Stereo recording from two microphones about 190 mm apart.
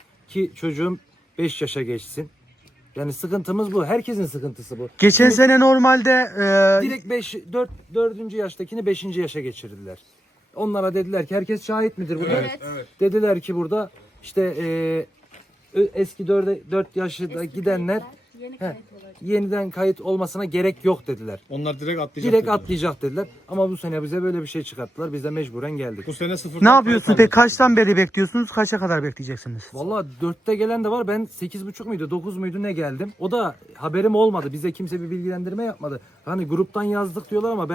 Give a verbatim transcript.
ki çocuğum beş yaşa geçsin. Yani sıkıntımız bu. Herkesin sıkıntısı bu. Geçen Şimdi, sene normalde e... direkt beş dört dördüncü yaştakini beşinci yaşa geçirdiler. Onlara dediler ki herkes şahit midir burada? Evet, evet. Dediler ki burada işte e, eski dört yaşında eski gidenler yeni he, yeniden kayıt olmasına gerek yok dediler. Onlar direkt atlayacak. Direkt dediler. atlayacak dediler. Ama bu sene bize böyle bir şey çıkarttılar. Biz de mecburen geldik. Bu sene sıfırdan. Ne yapıyorsunuz? Peki kaçtan beri bekliyorsunuz? Kaça kadar bekleyeceksiniz? Vallahi dörtte gelen de var. Ben sekiz buçuk muydu, dokuz muydu ne geldim. O da haberim olmadı. Bize kimse bir bilgilendirme yapmadı. Hani gruptan yazdık diyorlar ama ben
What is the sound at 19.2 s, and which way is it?
Speech, 10° left (ahead or behind).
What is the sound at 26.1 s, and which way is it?
Speech, 35° left (ahead or behind).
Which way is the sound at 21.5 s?
35° left (ahead or behind).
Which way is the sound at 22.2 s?
Centre (ahead or behind).